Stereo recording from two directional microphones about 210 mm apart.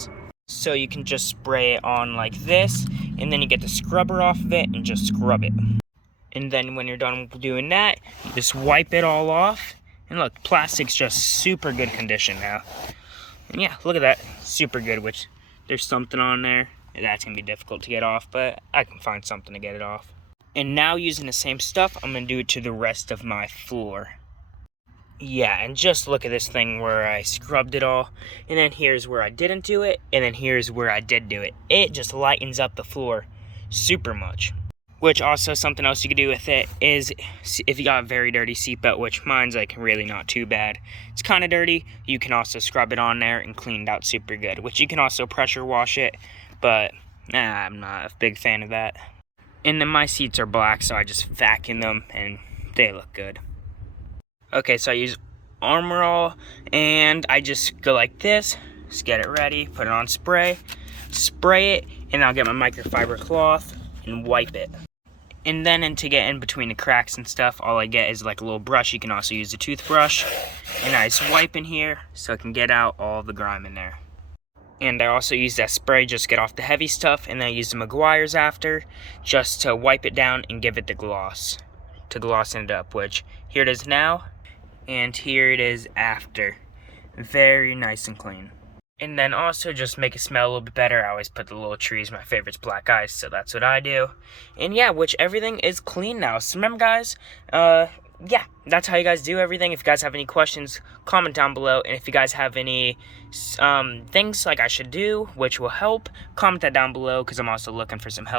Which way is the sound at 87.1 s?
20° left (ahead or behind).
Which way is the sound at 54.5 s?
5° left (ahead or behind).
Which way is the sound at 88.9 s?
5° left (ahead or behind).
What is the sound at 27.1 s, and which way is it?
Speech, centre (ahead or behind).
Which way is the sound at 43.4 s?
5° left (ahead or behind).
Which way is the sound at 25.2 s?
5° left (ahead or behind).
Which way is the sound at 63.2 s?
Centre (ahead or behind).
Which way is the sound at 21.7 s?
5° left (ahead or behind).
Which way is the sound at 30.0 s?
5° left (ahead or behind).